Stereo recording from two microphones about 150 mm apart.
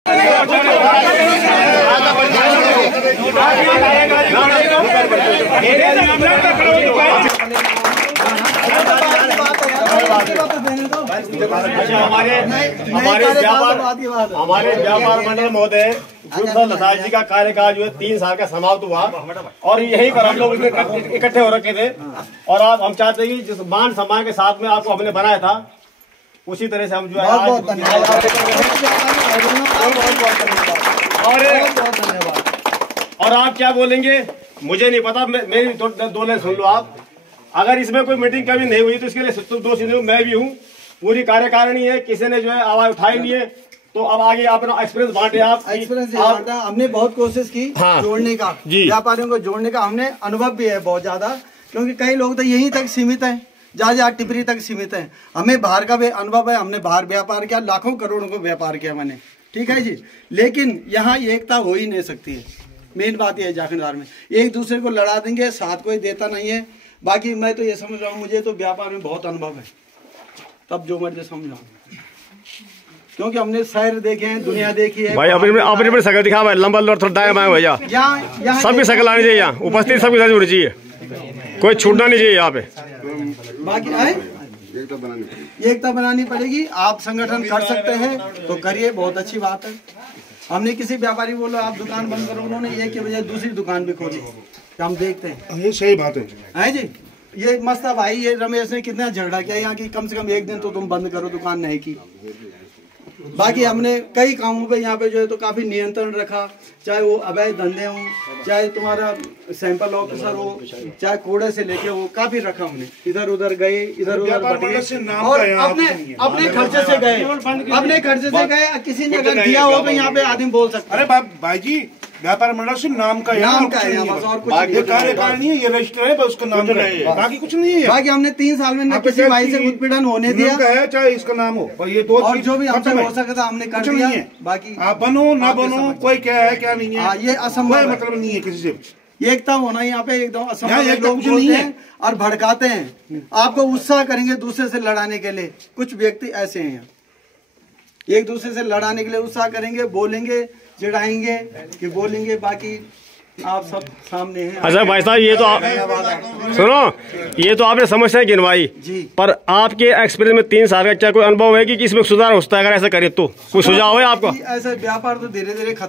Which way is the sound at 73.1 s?
15° right (ahead or behind).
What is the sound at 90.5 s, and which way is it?
A man's voice, 20° left (ahead or behind).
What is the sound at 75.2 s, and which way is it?
A man's voice, 10° left (ahead or behind).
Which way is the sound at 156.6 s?
10° left (ahead or behind).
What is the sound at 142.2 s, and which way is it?
Speech, 45° left (ahead or behind).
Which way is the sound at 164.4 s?
5° right (ahead or behind).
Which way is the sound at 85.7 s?
30° right (ahead or behind).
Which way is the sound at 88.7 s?
40° left (ahead or behind).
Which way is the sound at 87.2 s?
20° left (ahead or behind).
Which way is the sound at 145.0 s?
20° left (ahead or behind).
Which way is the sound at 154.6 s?
Centre (ahead or behind).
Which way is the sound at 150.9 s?
Centre (ahead or behind).